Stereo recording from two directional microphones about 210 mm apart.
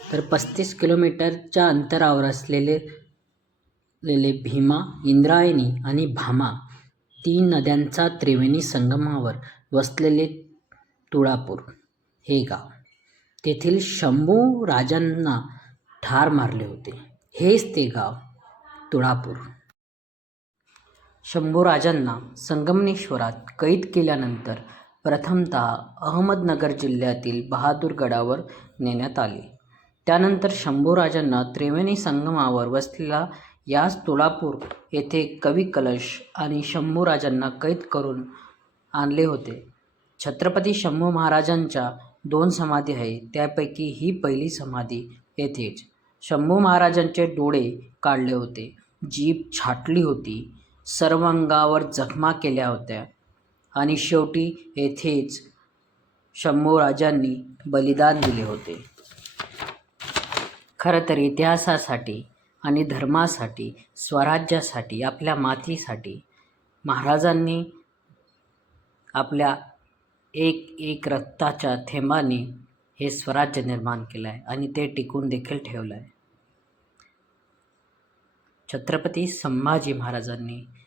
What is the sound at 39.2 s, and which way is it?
Speech, 15° right (ahead or behind).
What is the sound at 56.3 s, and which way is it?
Speech, 15° right (ahead or behind).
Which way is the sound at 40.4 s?
15° right (ahead or behind).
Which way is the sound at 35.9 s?
Centre (ahead or behind).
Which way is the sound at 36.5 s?
15° right (ahead or behind).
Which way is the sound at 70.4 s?
35° right (ahead or behind).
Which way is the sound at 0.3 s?
15° right (ahead or behind).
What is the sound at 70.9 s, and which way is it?
Speech, 10° right (ahead or behind).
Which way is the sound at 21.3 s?
10° right (ahead or behind).